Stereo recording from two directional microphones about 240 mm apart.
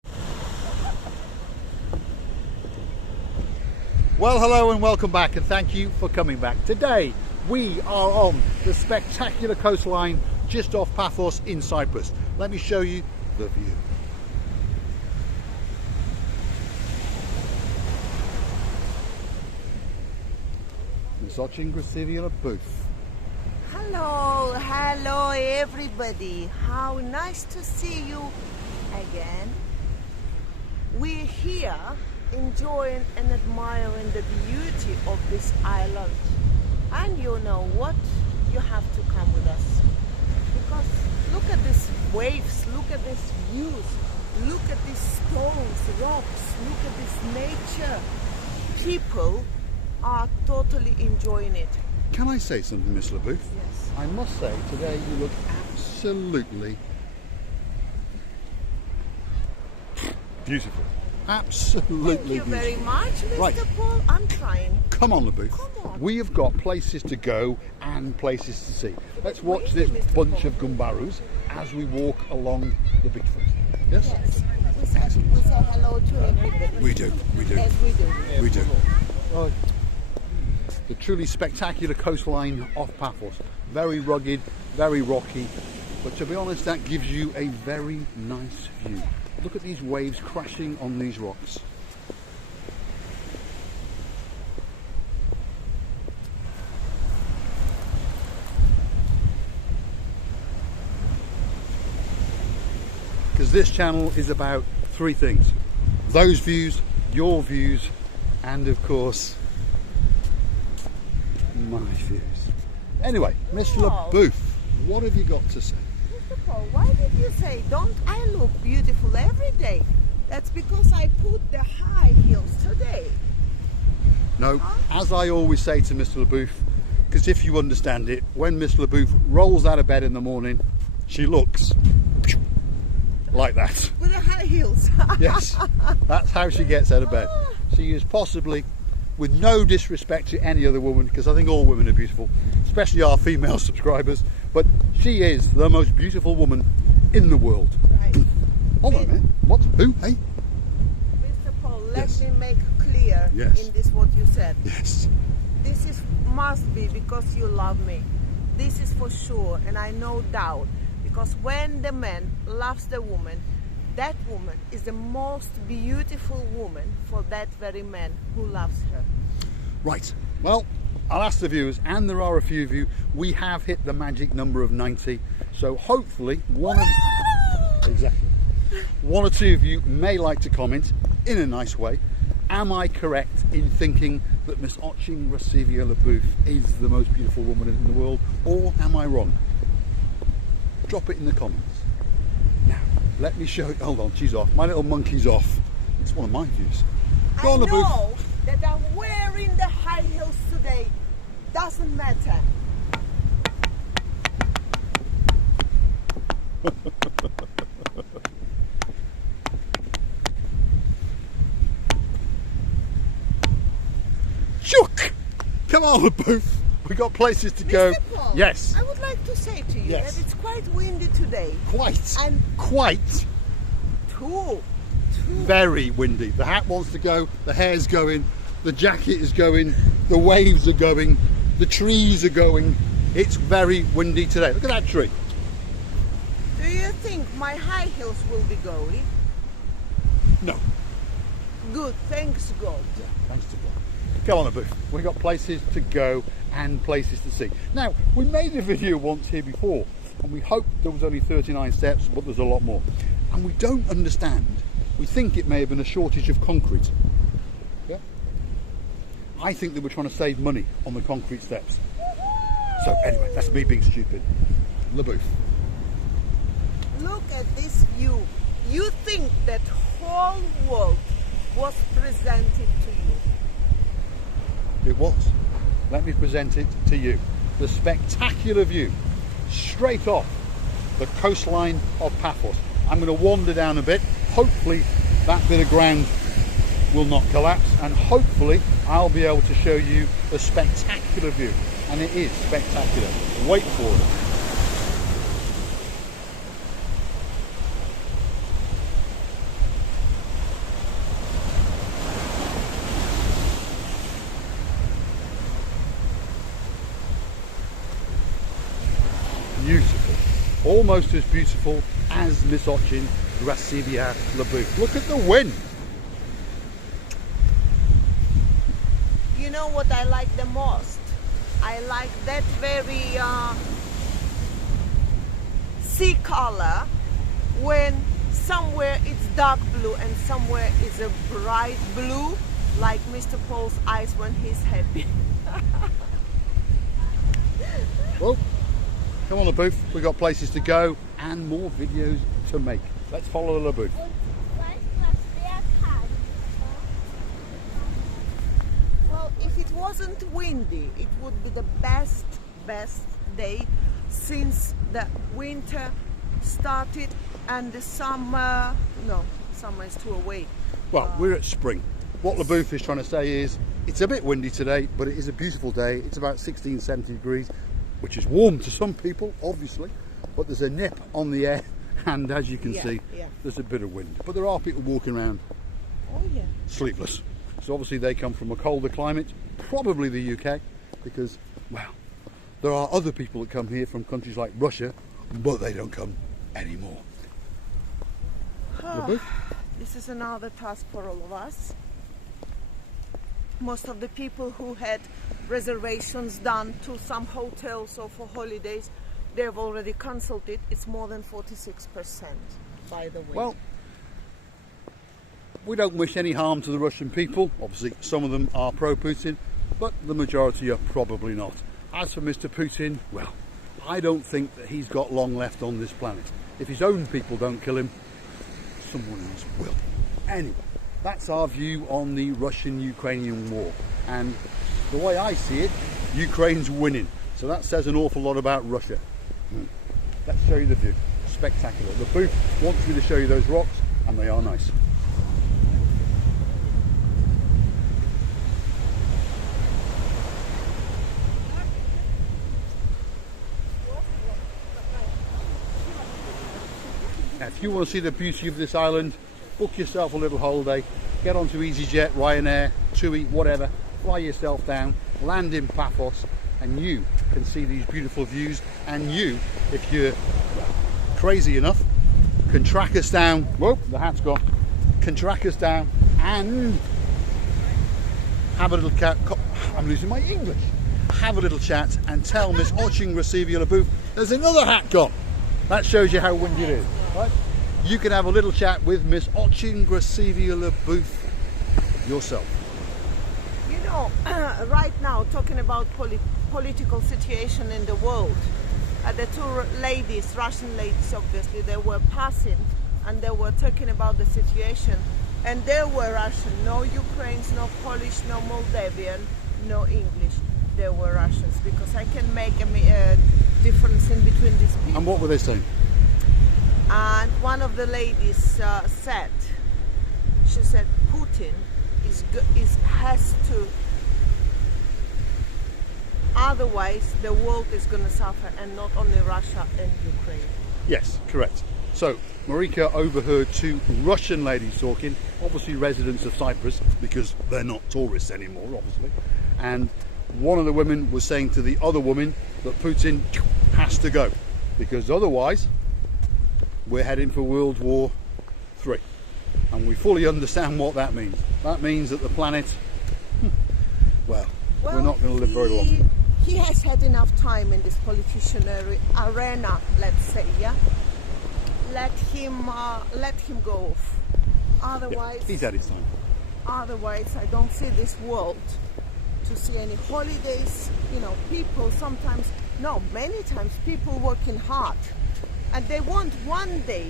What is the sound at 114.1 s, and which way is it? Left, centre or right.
Speech, left.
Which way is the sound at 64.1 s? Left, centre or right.
Centre.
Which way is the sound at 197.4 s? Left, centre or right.
Left.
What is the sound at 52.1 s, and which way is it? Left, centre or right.
Speech, left.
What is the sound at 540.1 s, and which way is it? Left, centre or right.
Speech, centre.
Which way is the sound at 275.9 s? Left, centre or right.
Centre.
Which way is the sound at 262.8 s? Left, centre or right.
Centre.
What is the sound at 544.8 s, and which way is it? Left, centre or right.
Speech, centre.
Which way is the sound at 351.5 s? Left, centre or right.
Centre.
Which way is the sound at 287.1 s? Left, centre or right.
Centre.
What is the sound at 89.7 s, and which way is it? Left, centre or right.
Speech, centre.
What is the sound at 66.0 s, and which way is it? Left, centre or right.
Speech, centre.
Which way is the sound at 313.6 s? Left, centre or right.
Left.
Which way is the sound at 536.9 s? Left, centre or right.
Centre.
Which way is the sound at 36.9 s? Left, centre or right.
Centre.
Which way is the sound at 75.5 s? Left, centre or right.
Centre.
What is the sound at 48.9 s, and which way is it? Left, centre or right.
Speech, centre.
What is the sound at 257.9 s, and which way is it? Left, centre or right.
Speech, centre.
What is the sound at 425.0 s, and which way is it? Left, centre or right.
Speech, centre.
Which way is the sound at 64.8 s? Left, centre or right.
Left.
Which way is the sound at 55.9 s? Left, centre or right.
Left.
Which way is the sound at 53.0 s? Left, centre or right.
Centre.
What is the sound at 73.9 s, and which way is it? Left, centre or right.
Speech, left.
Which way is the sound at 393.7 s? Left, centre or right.
Centre.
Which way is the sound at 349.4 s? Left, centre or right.
Centre.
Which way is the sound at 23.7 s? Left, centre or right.
Centre.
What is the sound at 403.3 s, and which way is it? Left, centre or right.
Speech, centre.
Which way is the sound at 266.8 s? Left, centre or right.
Centre.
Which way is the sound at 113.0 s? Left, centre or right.
Centre.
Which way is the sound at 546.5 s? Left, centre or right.
Left.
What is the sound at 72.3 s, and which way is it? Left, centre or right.
Speech, centre.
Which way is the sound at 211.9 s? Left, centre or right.
Centre.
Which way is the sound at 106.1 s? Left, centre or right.
Left.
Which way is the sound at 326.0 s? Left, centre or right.
Centre.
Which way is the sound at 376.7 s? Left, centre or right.
Centre.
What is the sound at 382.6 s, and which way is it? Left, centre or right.
Speech, centre.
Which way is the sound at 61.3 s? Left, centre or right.
Left.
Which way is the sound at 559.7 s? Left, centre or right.
Centre.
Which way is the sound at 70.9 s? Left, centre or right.
Centre.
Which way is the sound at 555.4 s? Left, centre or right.
Centre.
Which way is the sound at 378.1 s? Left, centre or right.
Centre.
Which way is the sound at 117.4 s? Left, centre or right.
Centre.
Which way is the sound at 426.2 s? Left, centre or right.
Centre.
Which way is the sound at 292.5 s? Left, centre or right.
Centre.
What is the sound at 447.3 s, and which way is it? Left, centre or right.
Speech, centre.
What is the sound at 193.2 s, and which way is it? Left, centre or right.
Speech, centre.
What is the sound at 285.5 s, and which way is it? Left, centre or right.
Speech, left.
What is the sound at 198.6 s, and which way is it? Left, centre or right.
Speech, centre.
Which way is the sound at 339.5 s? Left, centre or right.
Centre.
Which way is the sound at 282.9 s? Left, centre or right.
Centre.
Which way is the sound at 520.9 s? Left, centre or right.
Centre.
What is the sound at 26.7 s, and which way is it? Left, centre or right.
Speech, centre.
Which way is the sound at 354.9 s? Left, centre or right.
Centre.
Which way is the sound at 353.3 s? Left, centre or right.
Centre.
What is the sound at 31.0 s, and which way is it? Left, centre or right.
Speech, centre.